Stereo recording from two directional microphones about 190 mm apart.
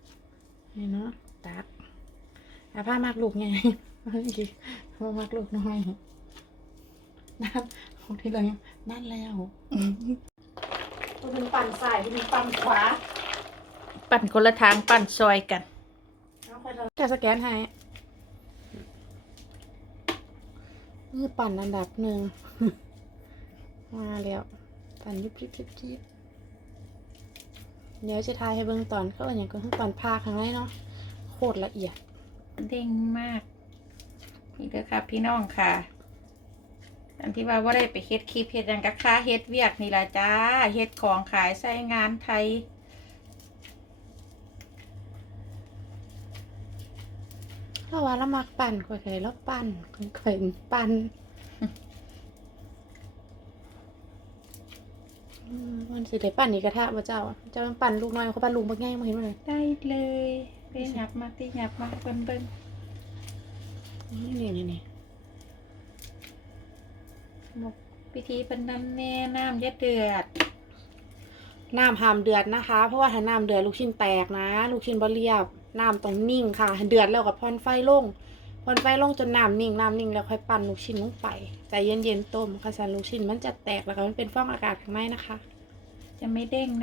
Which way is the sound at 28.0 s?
20° right (ahead or behind).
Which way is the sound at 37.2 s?
40° left (ahead or behind).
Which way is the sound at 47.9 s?
20° right (ahead or behind).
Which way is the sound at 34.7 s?
35° left (ahead or behind).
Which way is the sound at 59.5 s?
30° left (ahead or behind).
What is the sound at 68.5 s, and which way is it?
A woman's voice, 35° left (ahead or behind).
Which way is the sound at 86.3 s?
35° left (ahead or behind).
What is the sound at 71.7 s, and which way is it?
Speech, 35° right (ahead or behind).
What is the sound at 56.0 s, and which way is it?
A woman's voice, 25° right (ahead or behind).